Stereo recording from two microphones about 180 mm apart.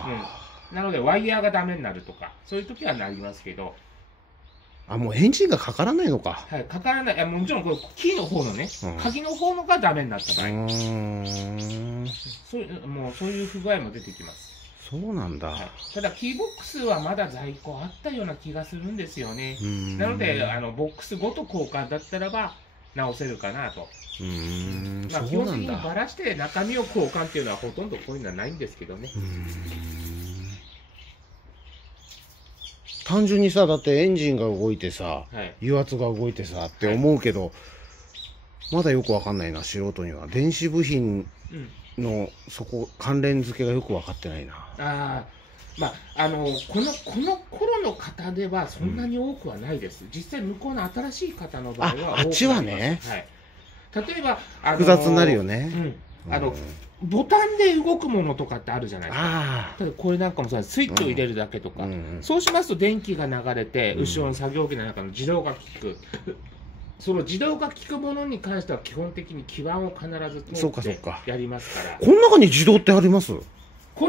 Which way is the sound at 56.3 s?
15° right (ahead or behind).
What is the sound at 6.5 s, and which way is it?
Speech, 45° left (ahead or behind).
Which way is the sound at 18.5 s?
40° left (ahead or behind).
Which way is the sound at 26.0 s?
55° left (ahead or behind).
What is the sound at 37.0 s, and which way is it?
Speech, 15° right (ahead or behind).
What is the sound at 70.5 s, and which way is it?
Speech, 15° right (ahead or behind).